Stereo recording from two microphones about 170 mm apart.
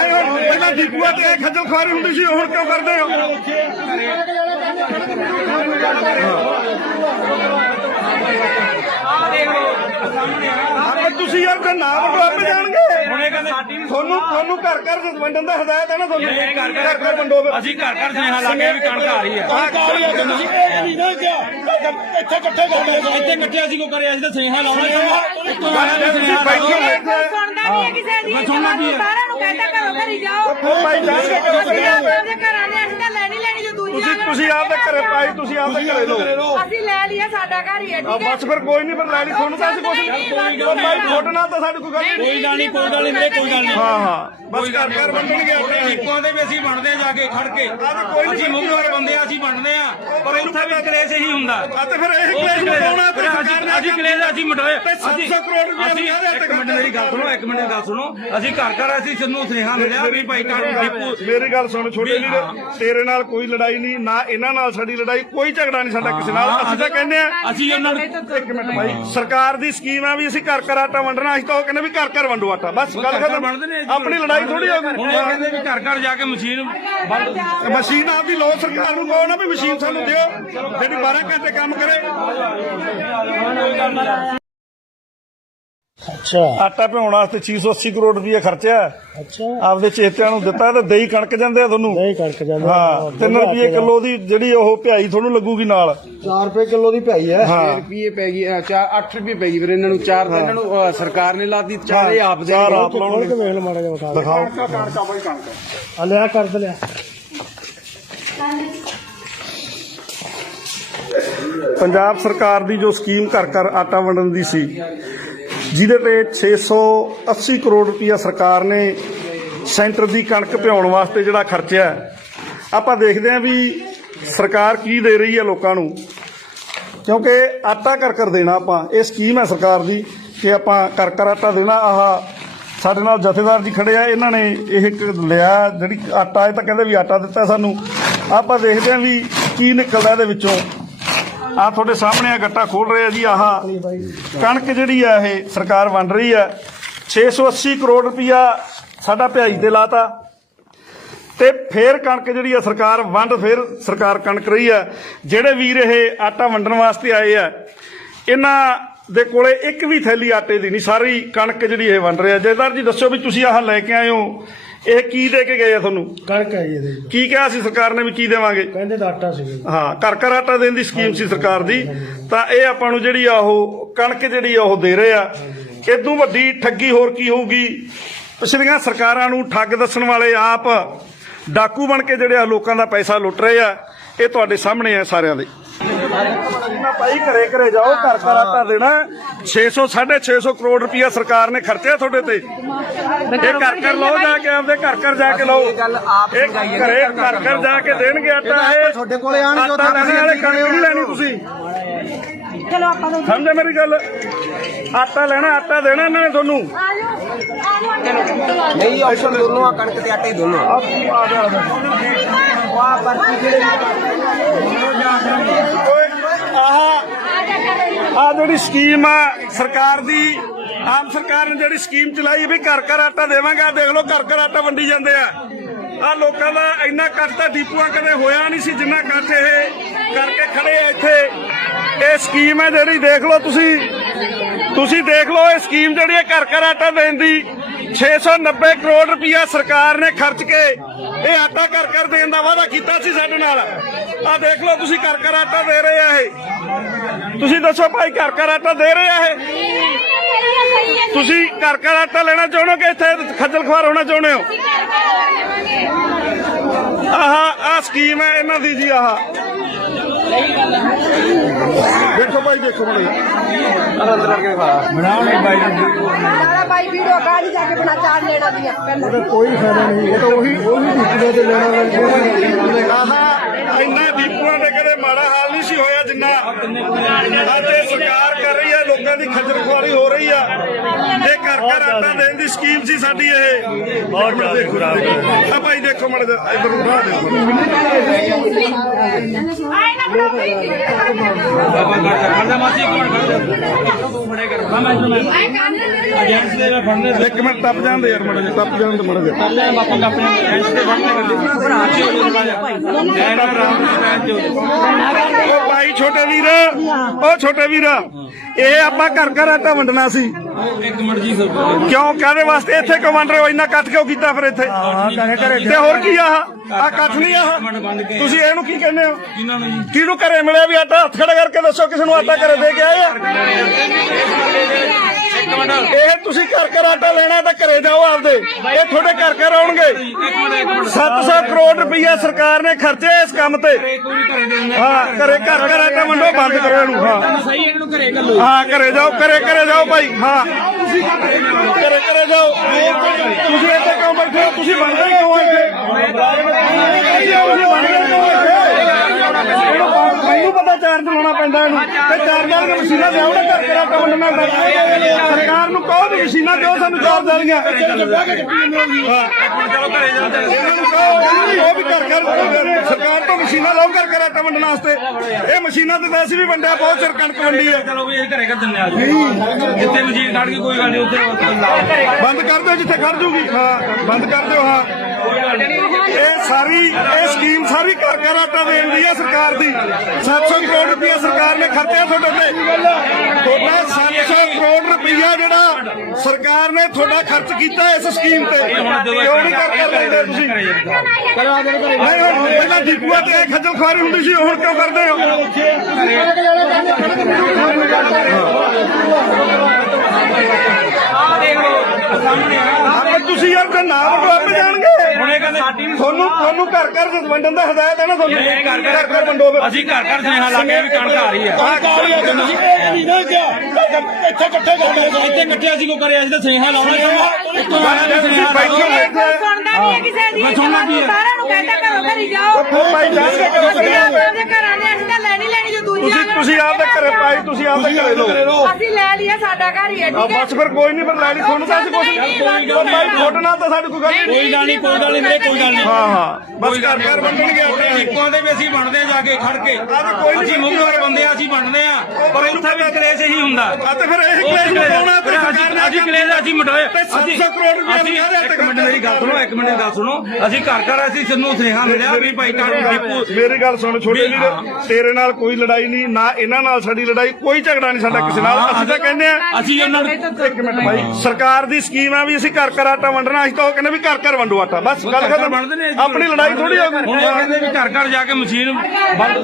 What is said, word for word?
ਪਹਿਲਾਂ ਦੀਪੂਆ ਤੇ ਖੱਜਲ ਖੁਆਰੀ ਹੁੰਦੀ ਸੀ, ਹੁਣ ਕਿਉਂ ਕਰਦੇ ਹੋ? ਤੁਸੀਂ ਯਾਰ ਤੇ ਨਾ ਵਟੋ ਆਪੇ ਜਾਣਗੇ। ਤੁਹਾਨੂੰ ਤੁਹਾਨੂੰ ਘਰ ਘਰ ਵੰਡਣ ਦਾ ਹਦਾਇਤ ਹੈ ਨਾ, ਤੁਹਾਨੂੰ ਘਰ ਘਰ ਵੰਡੋ। ਅਸੀਂ ਘਰ ਘਰ ਸੁਨੇਹਾ ਲਾ ਕੇ ਵੀ ਕਣਕ ਆ ਰਹੀ ਹੈ। ਇੱਥੇ ਇਕੱਠੇ ਕਰਦੇ ਇੱਥੇ ਇਕੱਠੇ ਅਸੀਂ ਕੋ ਕਰਿਆ, ਅਸੀਂ ਤਾਂ ਸੁਨੇਹਾ ਲਾਉਣਾ ਸੁਣਨਾ ਕੀ ਹੈ। ਸਾਰਿਆਂ ਨੂੰ ਕਹਿੰਦਾ ਘਰੋਂ ਘਰੀ ਜਾਓ, ਘਰਾਂ ਨੇ ਅਸੀਂ ਤਾਂ ਲੈਣੀ ਲੈਣੀ ਜੋ ਦੂਜੀ ਤੁਸੀਂ ਆਪਦੇ ਘਰੇ ਪਾਈ, ਤੁਸੀਂ ਆਪਦੇ ਘਰੇ ਲਓ। ਅਸੀਂ ਲੈ ਲਿਆ, ਸਾਡਾ ਘਰ ਹੀ ਹੈ। ਬਸ ਫਿਰ ਕੋਈ ਨਹੀਂ, ਫਿਰ ਲੈ ਲਈ ਤੁਹਾਨੂੰ ਤਾਂ ਅਸੀਂ ਕੁਛ ਭਾਈ ਤੁਹਾਡੇ ਨਾਲ ਤਾਂ ਸਾਡੀ ਕੋਈ ਗੱਲ ਨਹੀਂ। ਕੋਈ ਗੱਲ ਨਹੀਂ, ਕੋਈ ਗੱਲ ਨਹੀਂ ਮੇਰੇ, ਕੋਈ ਗੱਲ ਨਹੀਂ। ਹਾਂ ਹਾਂ ਬਸ ਘਰ ਘਰ ਵੰਡਣਗੇ ਆਪਣੇ ਦੀਪਾਂ ਦੇ ਵੀ ਅਸੀਂ ਵੰਡਦੇ ਜਾ ਕੇ ਖੜ ਕੇ। ਅਸੀਂ ਮੁਖਤਿਆਰ ਬੰਦੇ ਆ, ਅਸੀਂ ਵੰਡਦੇ ਆ, ਪਰ ਉੱਥੇ ਵੀ ਕਲੇਸ਼ ਇਹੀ ਹੁੰਦਾ। ਤੇ ਫਿਰ ਇਹ ਕਲੇਸ਼ ਮਟਾਉਣਾ ਫਿਰ ਅਸੀਂ ਅਸੀਂ ਕਲੇਸ਼ ਅਸੀਂ ਮਟਾਏ। ਅਸੀਂ ਸੱਤ ਸੌ ਕਰੋੜ ਰੁਪਏ ਇੱਕ ਮਿੰਟ ਮੇਰੀ ਗੱਲ ਸੁਣੋ, ਇੱਕ ਮਿੰਟ ਗੱਲ ਸੁਣੋ। ਅਸੀਂ ਘਰ ਘਰ ਅਸੀਂ ਸਾਨੂੰ ਸੁਨੇਹਾ ਮਿਲਿਆ ਵੀ ਭਾਈ ਦੀਪੂ ਮੇਰੀ ਗੱਲ ਸੁਣ ਛੋਟੇ ਵੀਰ, ਤੇਰੇ ਨਾਲ ਕੋਈ ਲੜਾਈ ਨਹੀਂ, ਨਾ ਇਹਨਾਂ ਨਾਲ ਸਾਡੀ ਲੜਾਈ, ਕੋਈ ਝਗੜਾ ਨਹੀਂ ਸਾਡਾ ਕਿਸੇ ਨਾਲ। ਅਸੀਂ ਤਾਂ ਕਹਿੰਦੇ ਆ ਅਸੀਂ ਉਹਨਾਂ ਨੂੰ ਇੱਕ ਮਿੰਟ ਭਾਈ, ਸਰਕਾਰ ਦੀ ਸਕੀਮ ਆ ਵੀ ਅਸੀਂ ਘਰ ਘਰ ਆਟਾ ਵੰਡਣਾ। ਅਸੀਂ ਤਾਂ ਉਹ ਕਹਿੰਦੇ ਵੀ ਘਰ ਘਰ ਵੰਡੋ ਆਟਾ, ਬਸ ਗੱਲ ਖਤਮ। ਆਪਣੀ ਲੜਾਈ ਥੋੜੀ ਹੋ ਗਈ। ਕਹਿੰਦੇ ਵੀ ਘਰ ਘਰ ਜਾ ਕੇ ਮਸ਼ੀਨ ਮਸ਼ੀਨ ਆਪਦੀ ਲੋ, ਸਰਕਾਰ ਨੂੰ ਕਹੋ ਨਾ ਵੀ ਮਸ਼ੀਨ ਸਾਨੂੰ ਦਿਓ ਜਿਹੜੀ ਬਾਰਾਂ ਘੰਟੇ ਕੰਮ ਕਰੇ। ਅੱਛਾ ਆਟਾ ਭਿਉਣ ਵਾਸਤੇ ਛੇ ਸੌ ਅੱਸੀ ਕਰੋੜ ਰੁਪਏ ਖਰਚਿਆ। ਅੱਛਾ ਆਪਦੇ ਚੇਤਿਆਂ ਨੂੰ ਦਿੱਤਾ ਤੇ ਦਹੀਂ ਕਣਕ ਜਾਂਦੇ ਆ ਤੁਹਾਨੂੰ। ਦਹੀਂ ਕਣਕ ਜਾਂਦੇ ਹਾਂ, ਤਿੰਨ ਰੁਪਏ ਕਿਲੋ ਦੀ ਜਿਹੜੀ ਉਹ ਭਿਆਈ ਤੁਹਾਨੂੰ ਲੱਗੂਗੀ ਨਾਲ। ਚਾਰ ਰੁਪਏ ਕਿਲੋ ਦੀ ਭਿਆਈ ਹੈ। ਛੇ ਰੁਪਏ ਪੈ ਗਈ, ਅੱਠ ਰੁਪਏ ਪੈ ਗਈ ਫਿਰ ਇਹਨਾਂ ਨੂੰ। ਚਾਰ ਇਹਨਾਂ ਨੂੰ ਸਰਕਾਰ ਨੇ ਲਾਤੀ, ਚਾਰ ਇਹ ਆਪ ਦੇ ਆਪ ਲਾਉਣਗੇ। ਵੇਖ ਲਓ ਮਾੜਾ ਜਿਹਾ ਵਿਖਾ ਦਿਖਾਓ। ਕਣਕਾ ਬਈ ਕਣਕ ਆ ਲਿਆ ਕਰ ਲਿਆ। ਪੰਜਾਬ ਸਰਕਾਰ ਦੀ ਜੋ ਸਕੀਮ ਘਰ ਘਰ ਆਟਾ ਵੰਡਣ ਦੀ ਸੀ, ਜਿਹਦੇ ਤੇ ਛੇ ਸੌ ਅੱਸੀ ਕਰੋੜ ਰੁਪਇਆ ਸਰਕਾਰ ਨੇ ਸੈਂਟਰ ਦੀ ਕਣਕ ਭਿਉਣ ਵਾਸਤੇ ਜਿਹੜਾ ਖਰਚਿਆ, ਆਪਾਂ ਦੇਖਦੇ ਹਾਂ ਵੀ ਸਰਕਾਰ ਕੀ ਦੇ ਰਹੀ ਹੈ ਲੋਕਾਂ ਨੂੰ। ਕਿਉਂਕਿ ਆਟਾ ਘਰ ਘਰ ਦੇਣਾ, ਆਪਾਂ ਇਹ ਸਕੀਮ ਹੈ ਸਰਕਾਰ ਦੀ ਕਿ ਆਪਾਂ ਘਰ ਘਰ ਆਟਾ ਦੇਣਾ। ਆਹ ਸਾਡੇ ਨਾਲ ਜਥੇਦਾਰ ਜੀ ਖੜੇ ਆ, ਇਹਨਾਂ ਨੇ ਇਹ ਲਿਆ ਜਿਹੜੀ ਆਟਾ, ਇਹ ਤਾਂ ਕਹਿੰਦੇ ਵੀ ਆਟਾ ਦਿੱਤਾ ਸਾਨੂੰ। ਆਪਾਂ ਦੇਖਦੇ ਹਾਂ ਵੀ ਕੀ ਨਿਕਲਦਾ ਇਹਦੇ ਵਿੱਚੋਂ। ਆ ਤੁਹਾਡੇ ਸਾਹਮਣੇ ਆ ਗੱਟਾ ਖੋਲ ਰਹੇ ਆ ਜੀ। ਆਹ ਕਣਕ ਜਿਹੜੀ ਆ ਇਹ ਸਰਕਾਰ ਵੰਡ ਰਹੀ ਆ। ਛੇ ਸੌ ਅੱਸੀ ਕਰੋੜ ਰੁਪਇਆ ਸਾਡਾ ਭਿਆਈ ਤੇ ਲਾਤਾ, ਤੇ ਫੇਰ ਕਣਕ ਜਿਹੜੀ ਆ ਸਰਕਾਰ ਵੰਡ ਫੇਰ ਸਰਕਾਰ ਕਣਕ ਰਹੀ ਆ। ਜਿਹੜੇ ਵੀਰ ਇਹ ਆਟਾ ਵੰਡਣ ਵਾਸਤੇ ਆਏ ਆ, ਇਹਨਾਂ ਦੇ ਕੋਲੇ ਇੱਕ ਵੀ ਥੈਲੀ ਆਟੇ ਦੀ ਨਹੀਂ, ਸਾਰੀ ਕਣਕ ਜਿਹੜੀ ਇਹ ਵੰਡ ਰਹੇ ਆ। ਜਥੇਦਾਰ ਜੀ ਦੱਸੋ ਵੀ ਤੁਸੀਂ ਆਹ ਲੈ ਕੇ ਆਏ ਹੋ, ਇਹ ਕੀ ਦੇ ਕੇ ਗਏ ਆ ਤੁਹਾਨੂੰ? ਕਣਕ ਹੈ ਜੀ। ਕੀ ਕਿਹਾ ਸੀ ਸਰਕਾਰ ਨੇ ਵੀ ਕੀ ਦੇਵਾਂਗੇ? ਕਹਿੰਦੇ ਤਾਂ ਆਟਾ ਸੀ। ਹਾਂ ਘਰ ਘਰ ਆਟਾ ਦੇਣ ਦੀ ਸਕੀਮ ਸੀ ਸਰਕਾਰ ਦੀ, ਤਾਂ ਇਹ ਆਪਾਂ ਨੂੰ ਜਿਹੜੀ ਆ ਉਹ ਕਣਕ ਜਿਹੜੀ ਆ ਉਹ ਦੇ ਰਹੇ ਆ। ਇਦੋਂ ਵੱਡੀ ਠੱਗੀ ਹੋਰ ਕੀ ਹੋਊਗੀ? ਪਿਛਲੀਆਂ ਸਰਕਾਰਾਂ ਨੂੰ ਠੱਗ ਦੱਸਣ ਵਾਲੇ ਆਪ ਡਾਕੂ ਬਣ ਕੇ ਜਿਹੜੇ ਆ ਲੋਕਾਂ ਦਾ ਪੈਸਾ ਲੁੱਟ ਰਹੇ ਆ। ਇਹ ਤੁਹਾਡੇ ਸਾਹਮਣੇ ਆ ਸਾਰਿਆਂ ਦੇ। ਭਾਈ ਘਰੇ ਘਰੇ ਜਾਓ, ਘਰ ਘਰ ਆਟਾ ਦੇਣਾ। ਛੇ ਸੌ ਸਾਢੇ ਛੇ ਸੌ ਕਰੋੜ ਰੁਪਇਆ ਸਰਕਾਰ ਨੇ ਖਰਚਿਆ ਤੁਹਾਡੇ ਤੇ। ਇਹ ਘਰ ਘਰ ਲਓ, ਜਾ ਕੇ ਆਪਦੇ ਘਰ ਘਰ ਜਾ ਕੇ ਲਓ। ਇਹ ਘਰੇ ਘਰ ਘਰ ਜਾ ਕੇ ਦੇਣਗੇ ਆਟਾ। ਇਹ ਤੁਹਾਡੇ ਕੋਲੇ ਆਣਗੇ, ਆਟਾ ਲੈਣ ਵਾਲੇ ਕਣਕ ਨਹੀਂ ਲੈਣੀ ਤੁਸੀਂ, ਸਮਝੇ ਮੇਰੀ ਗੱਲ? ਆਟਾ ਲੈਣਾ, ਆਟਾ ਦੇਣਾ ਇਹਨਾਂ ਨੇ ਤੁਹਾਨੂੰ। ਨਹੀਂ ਆਪਸ਼ਨ ਦੋਨੋਂ ਆ, ਕਣਕ ਤੇ ਆਟਾ ਹੀ ਦੋਨੋਂ। ਆਹ ਜਿਹੜੀ ਸਕੀਮ ਆ ਸਰਕਾਰ ਦੀ, ਆਮ ਸਰਕਾਰ ਨੇ ਜਿਹੜੀ ਸਕੀਮ ਚਲਾਈ ਵੀ ਘਰ ਘਰ ਆਟਾ ਦੇਵਾਂਗੇ, ਦੇਖ ਲਓ ਘਰ ਘਰ ਆਟਾ ਵੰਡੀ ਜਾਂਦੇ ਆ। ਆ ਲੋਕਾਂ ਦਾ ਇੰਨਾ ਇਕੱਠ ਤਾਂ ਡੀਪੂਆਂ ਕਦੇ ਹੋਇਆ ਨਹੀਂ ਸੀ ਜਿੰਨਾ ਇਕੱਠ ਇਹ ਕਰਕੇ ਖੜੇ ਆ ਇੱਥੇ। ਇਹ ਸਕੀਮ ਹੈ ਜਿਹੜੀ, ਦੇਖ ਲਓ ਤੁਸੀਂ ਤੁਸੀਂ ਦੇਖ ਲਓ ਇਹ ਸਕੀਮ ਜਿਹੜੀ ਹੈ ਘਰ ਘਰ ਆਟਾ ਦੇਣ ਦੀ। ਛੇ ਸੌ ਨੱਬੇ ਕਰੋੜ ਰੁਪਇਆ ਸਰਕਾਰ ਨੇ ਖਰਚ ਕੇ ਇਹ ਆਟਾ ਕਰ ਕਰ ਦੇਣ ਦਾ ਵਾਅਦਾ ਕੀਤਾ ਸੀ ਸਾਡੇ ਨਾਲ। ਆਹ ਦੇਖ ਲਓ ਤੁਸੀਂ ਕਰ ਕਰ ਆਟਾ ਦੇ ਰਹੇ ਆ ਇਹ। ਤੁਸੀਂ ਦੱਸੋ ਭਾਈ ਕਰ ਕਰ ਆਟਾ ਦੇ ਰਹੇ ਆ ਇਹ? ਤੁਸੀਂ ਕਰ ਕਰ ਆਟਾ ਲੈਣਾ ਚਾਹੁੰਦੇ ਹੋ ਕਿ ਇੱਥੇ ਖੱਜਲ ਖੁਆਰ ਹੋਣਾ ਚਾਹੁੰਦੇ ਹੋ? ਆਹ ਆਹ ਸਕੀਮ ਹੈ ਇਹਨਾਂ ਦੀ ਜੀ। ਆਹ देखो भाई देखो अंदर करके भाई वीडियो गाड़ी जाके बना चार लेना दिया कोई फायदा नहीं। ये तो वही वही डिपुआ ते लेना आहा इन्ना डिपुआ दे कदे माड़ा हाल नहीं सी होया जिन्ना अज सरकार कर रही है। लोगों की खज्जल खुआरी हो रही है। ये घर घर आटा देने की स्कीम सी साडी। ये देखो भाई देखो मड़ इधर उठा एक मिनट टप जाते यार माड़ा टप जान माड़ा भाई छोटे वीर ओ छोटे वीर ये आप घर घर आटा वंडना सी क्यों कहने वास्ते इत्थे क्यों वंड रहे हो? इन्ना कट क्यों कीता फिर इत्थे ते होर की आह आ कट नहीं आह तुसीं इहनूं की कहंदे हो? किहनूं घरे मिलिया भी आटा हत्थ खड़ा करके दसो किसी नूं आटा घरे दे के आए ਇਹ ਤੁਸੀਂ ਘਰ ਘਰ ਆਟਾ ਲੈਣਾ ਤਾਂ ਘਰੇ ਜਾਓ ਆਪਦੇ। ਇਹ ਤੁਹਾਡੇ ਘਰ ਘਰ ਆਉਣਗੇ। ਸੱਤ ਸੌ ਕਰੋੜ ਰੁਪਈਆ ਸਰਕਾਰ ਨੇ ਖਰਚੇ ਇਸ ਕੰਮ ਤੇ। ਹਾਂ ਘਰੇ ਘਰ ਘਰ ਆਟਾ ਵੰਡੋ ਬੰਦ ਕਰੋ ਇਹਨੂੰ। ਹਾਂ ਹਾਂ ਘਰੇ ਜਾਓ ਘਰੇ ਘਰੇ ਜਾਓ ਭਾਈ। ਹਾਂ ਘਰੇ ਘਰੇ ਜਾਓ। ਤੁਸੀਂ ਇੱਥੇ ਕਿਉਂ ਬੈਠੇ ਹੋ? ਤੁਸੀਂ ਵੰਡਦੇ ਕਿਉਂ ਇੱਥੇ? ਮੈਨੂੰ ਪਤਾ ਚਾਰਜ ਲਾਉਣਾ ਪੈਂਦਾ ਇਹਨੂੰ ਤੇ ਚਾਰਜ ਵਾਲੀਆਂ ਮਸ਼ੀਨਾਂ ਲਿਆਓ ਨਾ ਘਰ ਘਰ ਆਟਾ ਵੰਡਣਾ ਪੈਂਦਾ। सरकार ਨੂੰ ਕਹੋ ਵੀ ਮਸ਼ੀਨਾਂ ਦਿਓ ਸਾਨੂੰ ਚਾਰਜ ਵਾਲੀਆਂ। ਉਹ ਵੀ ਘਰ ਘਰ ਸਰਕਾਰ ਤੋਂ ਮਸ਼ੀਨਾਂ ਲਾਓ ਘਰ ਘਰ ਆਟਾ ਵੰਡਣ ਵਾਸਤੇ। ਇਹ ਮਸ਼ੀਨਾਂ ਤੇ ਵੈਸੇ ਵੀ ਵੰਡਿਆ ਬਹੁਤ ਚਿਰ ਕਣਕ ਵੰਡੀ ਹੈ। ਚਲੋ ਵੀ ਇਹ ਘਰੇ ਕਰ ਦਿੰਦੇ ਆ ਜਿੱਥੇ ਮਸ਼ੀਨ ਕੱਢ ਕੇ ਕੋਈ ਗੱਲ ਨਹੀਂ ਉੱਥੇ ਬੰਦ ਕਰ ਦਿਓ ਜਿੱਥੇ ਖੜ ਜੂਗੀ। ਹਾਂ ਬੰਦ ਕਰ ਦਿਓ। ਹਾਂ ਇਹ ਸਾਰੀ ਇਹ ਸਕੀਮ ਸਾਰੀ ਘਰ ਘਰ ਆਟਾ ਦੇਣ ਦੀ ਹੈ ਸਰਕਾਰ ਦੀ। ਸੱਤ ਸੌ ਕਰੋੜ ਰੁਪਇਆ ਸਰਕਾਰ ਨੇ ਖਰਚਿਆ ਤੁਹਾਡੇ ਤੇ। ਤੁਹਾਡਾ ਸੱਤ ਸੌ ਕਰੋੜ ਰੁਪਇਆ ਜਿਹੜਾ ਸਰਕਾਰ ਨੇ ਤੁਹਾਡਾ ਖਰਚ ਕੀਤਾ ਇਸ ਸਕੀਮ ਤੇ। ਕਿਉਂ ਨਹੀਂ ਕਰ ਕਰ ਲੈਂਦੇ ਤੁਸੀਂ? ਪਹਿਲਾਂ ਡਿਪੂਆਂ ਤੇ ਖੱਜਲ ਖੁਆਰੀ ਹੁੰਦੀ ਸੀ ਹੁਣ ਕਿਉਂ ਕਰਦੇ ਹੋ? ਆਪੇ ਤੁਸੀਂ ਯਾਰ ਜੇ ਨਾ ਵੰਡੋ ਆਪੇ ਜਾਣਗੇ। ਤੁਹਾਨੂੰ ਤੁਹਾਨੂੰ ਘਰ ਘਰ ਵੰਡਣ ਦਾ ਹਦਾਇਤ ਹੈ ਨਾ ਤੁਹਾਨੂੰ। ਘਰ ਘਰ ਵੰਡੋ ਅਸੀਂ ਘਰ ਘਰ ਸੁਨੇਹਾ ਲਾ ਕੇ ਵੀ ਕਣਕ ਆ ਰਹੀ ਹੈ। ਇੱਥੇ ਇਕੱਠੇ ਕਰਦੇ ਇੱਥੇ ਇਕੱਠੇ ਅਸੀਂ ਕੋ ਕਰਿਆ ਅਸੀਂ ਤਾਂ ਸੁਨੇਹਾ ਲਾਉਣਾ ਸੁਣਨਾ ਕੀ ਹੈ? ਤੁਸੀਂ ਆਪਦੇ ਘਰੇ ਪਾਈ ਤੁਸੀਂ ਆਪਦੇ ਘਰੇ ਲਓ। ਅਸੀਂ ਲੈ ਲਿਆ ਸਾਡਾ ਘਰ ਹੀ ਹੈ। ਬਸ ਫਿਰ ਕੋਈ ਨਹੀਂ ਫਿਰ ਲੈ ਲਈ ਤੁਹਾਨੂੰ ਤਾਂ ਅਸੀਂ ਕੁਝ ਭਾਈ ਤੁਹਾਡੇ ਨਾਲ ਤਾਂ ਸਾਡੀ ਕੋਈ ਗੱਲ ਨਹੀਂ। ਕੋਈ ਗੱਲ ਨਹੀਂ ਕੋਈ ਗੱਲ ਨਹੀਂ ਮੇਰੇ ਕੋਈ ਗੱਲ ਨਹੀਂ। ਹਾਂ ਹਾਂ ਬਸ ਘਰ ਘਰ ਵੰਡਣਗੇ ਆਪਣੇ ਡਿਪੂਆਂ ਦੇ ਵੀ ਅਸੀਂ ਵੰਡਦੇ ਜਾ ਕੇ ਖੜ ਕੇ। ਅਸੀਂ ਮੁੱਖ ਬੰਦੇ ਆ ਅਸੀਂ ਵੰਡਦੇ ਆ ਪਰ ਉੱਥੇ ਵੀ ਕਲੇਸ਼ ਇਹੀ ਹੁੰਦਾ। ਤੇ ਫਿਰ ਇਹ ਕਲੇਸ਼ ਮਟਾਉਣਾ ਤੇ ਸਰਕਾਰ ਨੇ ਅਸੀਂ ਕਲੇਸ਼ ਅਸੀਂ ਮਟਾਏ। ਸੱਤ ਸੌ ਕਰੋੜ ਰੁਪਏ ਇੱਕ ਮਿੰਟ ਮੇਰੀ ਗੱਲ ਸੁਣੋ ਇੱਕ ਮਿੰਟ ਗੱਲ ਸੁਣੋ। ਅਸੀਂ ਘਰ ਘਰ ਅਸੀਂ ਸਾਨੂੰ ਸੁਨੇਹਾ ਮਿਲਿਆ ਵੀ ਭਾਈ ਡਿਪੂ ਮੇਰੀ ਗੱਲ ਸੁਣ ਛੋਟੇ ਵੀਰ ਤੇਰੇ ਨਾਲ ਕੋਈ ਲੜਾਈ ਨਹੀਂ ਨਾ ਇਹਨਾਂ ਨਾਲ ਸਾਡੀ ਲੜਾਈ ਕੋਈ ਝਗੜਾ ਨਹੀਂ ਸਾਡਾ ਕਿਸੇ ਨਾਲ। ਅਸੀਂ ਤਾਂ ਕਹਿੰਦੇ ਆ ਅਸੀਂ ਇਹਨਾਂ ਨੂੰ ਇੱਕ ਮਿੰਟ ਭਾਈ ਸਰਕਾਰ ਦੀ ਸਕੀਮ ਆ ਵੀ ਅਸੀਂ ਘਰ ਘਰ ਆਟਾ ਵੰਡਣਾ। ਅਸੀਂ ਤਾਂ ਉਹ ਕਹਿੰਦੇ ਵੀ ਘਰ ਘਰ ਵੰਡੋ ਆਟਾ ਬਸ ਗੱਲ ਖਤਮ। ਆਪਣੀ ਲੜਾਈ ਥੋੜੀ ਹੋ ਗਈ। ਹੁਣ ਕਹਿੰਦੇ ਵੀ ਘਰ ਘਰ ਜਾ ਕੇ ਮਸ਼ੀਨ ਬੰਦ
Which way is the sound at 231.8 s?
Centre (ahead or behind).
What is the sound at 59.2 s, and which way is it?
A man's voice, 20° left (ahead or behind).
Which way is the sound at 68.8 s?
5° left (ahead or behind).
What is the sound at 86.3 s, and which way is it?
A man's voice, 35° right (ahead or behind).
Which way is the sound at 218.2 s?
15° right (ahead or behind).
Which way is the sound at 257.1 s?
Centre (ahead or behind).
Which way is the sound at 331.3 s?
15° left (ahead or behind).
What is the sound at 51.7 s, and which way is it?
A man's voice, 50° left (ahead or behind).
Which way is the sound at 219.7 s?
25° left (ahead or behind).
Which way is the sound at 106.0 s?
15° right (ahead or behind).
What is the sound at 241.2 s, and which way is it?
A man's voice, 25° left (ahead or behind).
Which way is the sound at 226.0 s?
85° left.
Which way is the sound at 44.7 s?
20° left (ahead or behind).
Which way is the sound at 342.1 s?
30° left (ahead or behind).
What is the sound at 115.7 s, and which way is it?
A man's voice, 15° right (ahead or behind).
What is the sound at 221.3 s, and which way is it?
A man's voice, 40° left (ahead or behind).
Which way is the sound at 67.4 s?
35° right (ahead or behind).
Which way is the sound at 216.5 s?
40° right (ahead or behind).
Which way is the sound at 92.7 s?
45° right (ahead or behind).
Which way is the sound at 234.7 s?
10° right (ahead or behind).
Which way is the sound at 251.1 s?
10° right (ahead or behind).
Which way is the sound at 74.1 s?
Centre (ahead or behind).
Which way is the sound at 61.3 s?
10° left (ahead or behind).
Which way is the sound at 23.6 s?
35° right (ahead or behind).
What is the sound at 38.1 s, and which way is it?
A man's voice, 5° left (ahead or behind).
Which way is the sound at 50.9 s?
15° left (ahead or behind).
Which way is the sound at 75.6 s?
5° right (ahead or behind).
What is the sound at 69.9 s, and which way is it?
A man's voice, 10° right (ahead or behind).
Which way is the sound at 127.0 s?
20° right (ahead or behind).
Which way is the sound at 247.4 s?
15° right (ahead or behind).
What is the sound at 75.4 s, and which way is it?
A man's voice, 25° right (ahead or behind).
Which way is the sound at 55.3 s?
40° left (ahead or behind).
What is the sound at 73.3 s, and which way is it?
A man's voice, 15° right (ahead or behind).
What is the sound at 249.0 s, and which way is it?
A man's voice, 10° left (ahead or behind).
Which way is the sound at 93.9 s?
50° right (ahead or behind).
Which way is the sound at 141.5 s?
5° right (ahead or behind).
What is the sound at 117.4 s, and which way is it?
A man's voice, 20° right (ahead or behind).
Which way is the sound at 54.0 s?
Centre (ahead or behind).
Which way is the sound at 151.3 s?
Centre (ahead or behind).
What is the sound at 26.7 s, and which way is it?
A man's voice, centre (ahead or behind).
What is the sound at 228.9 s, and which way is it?
A man's voice, 65° left (ahead or behind).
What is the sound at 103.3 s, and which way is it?
Speech, 25° right (ahead or behind).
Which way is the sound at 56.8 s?
20° left (ahead or behind).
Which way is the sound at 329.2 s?
15° left (ahead or behind).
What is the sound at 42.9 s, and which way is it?
A man's voice, 40° right (ahead or behind).